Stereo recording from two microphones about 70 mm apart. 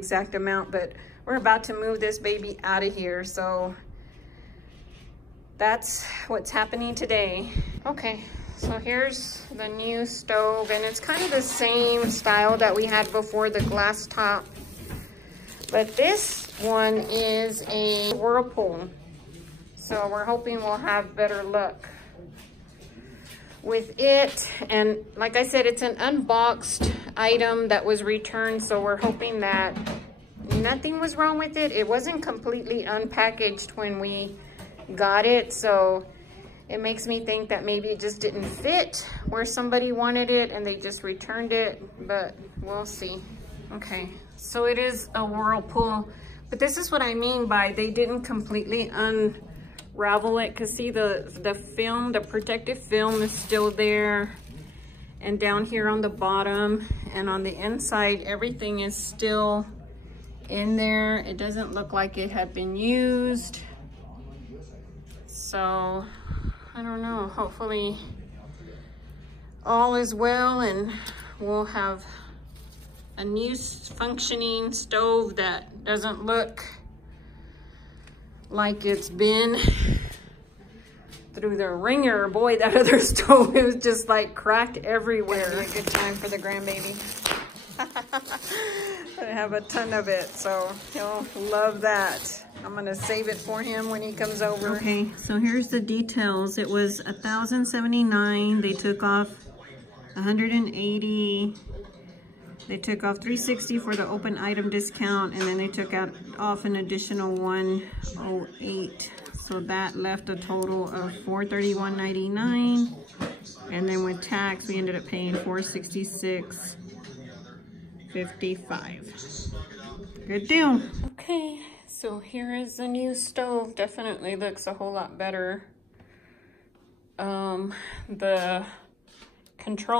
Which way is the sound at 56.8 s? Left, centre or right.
Right.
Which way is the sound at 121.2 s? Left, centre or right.
Right.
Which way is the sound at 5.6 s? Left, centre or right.
Right.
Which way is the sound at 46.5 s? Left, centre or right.
Right.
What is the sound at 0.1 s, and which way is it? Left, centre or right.
A woman's voice, right.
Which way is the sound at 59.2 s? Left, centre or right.
Right.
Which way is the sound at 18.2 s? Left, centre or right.
Right.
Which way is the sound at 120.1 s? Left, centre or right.
Right.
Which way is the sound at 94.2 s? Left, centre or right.
Right.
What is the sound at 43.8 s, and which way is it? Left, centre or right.
A woman's voice, right.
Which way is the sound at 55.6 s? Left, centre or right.
Right.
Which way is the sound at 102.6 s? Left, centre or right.
Right.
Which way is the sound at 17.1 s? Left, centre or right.
Right.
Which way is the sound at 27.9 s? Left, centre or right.
Right.